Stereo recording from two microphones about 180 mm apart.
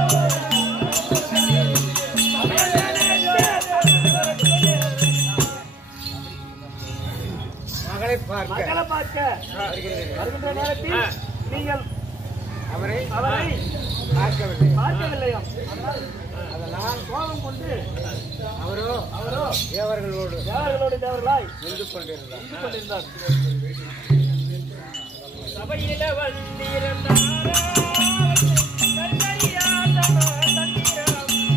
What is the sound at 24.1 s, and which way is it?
Music, centre (ahead or behind).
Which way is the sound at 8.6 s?
20° right (ahead or behind).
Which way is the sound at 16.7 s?
10° right (ahead or behind).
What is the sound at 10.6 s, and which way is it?
Speech, 5° left (ahead or behind).